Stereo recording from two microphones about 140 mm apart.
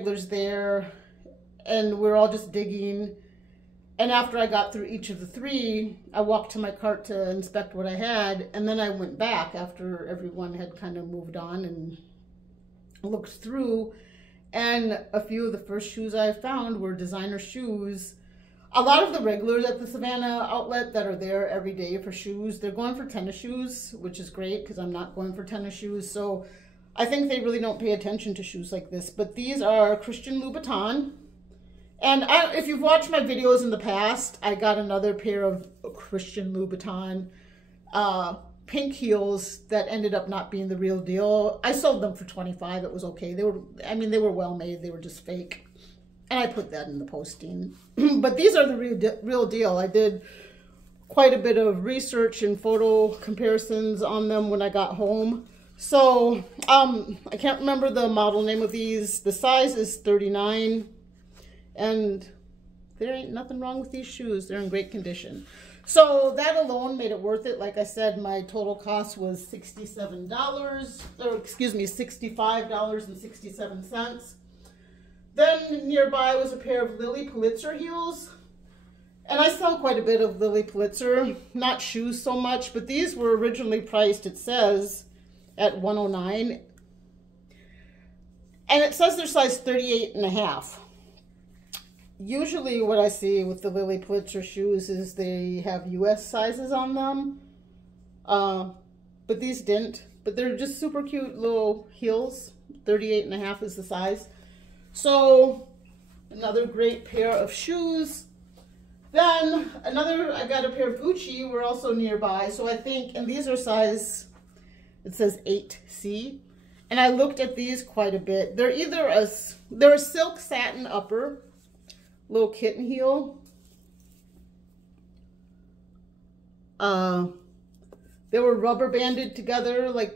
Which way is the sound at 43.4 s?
5° right (ahead or behind).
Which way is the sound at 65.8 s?
15° right (ahead or behind).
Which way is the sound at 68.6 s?
40° right (ahead or behind).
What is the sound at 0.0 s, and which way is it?
A woman's voice, 10° right (ahead or behind).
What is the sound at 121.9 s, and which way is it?
Speech, 10° right (ahead or behind).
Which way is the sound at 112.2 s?
25° right (ahead or behind).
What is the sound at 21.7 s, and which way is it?
Speech, 10° right (ahead or behind).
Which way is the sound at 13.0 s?
10° right (ahead or behind).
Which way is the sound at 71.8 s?
75° right (ahead or behind).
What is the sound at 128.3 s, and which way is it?
Speech, 10° right (ahead or behind).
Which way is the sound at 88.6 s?
Centre (ahead or behind).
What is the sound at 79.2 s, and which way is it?
Speech, 20° right (ahead or behind).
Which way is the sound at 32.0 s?
10° right (ahead or behind).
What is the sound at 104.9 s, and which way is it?
A woman's voice, 45° right (ahead or behind).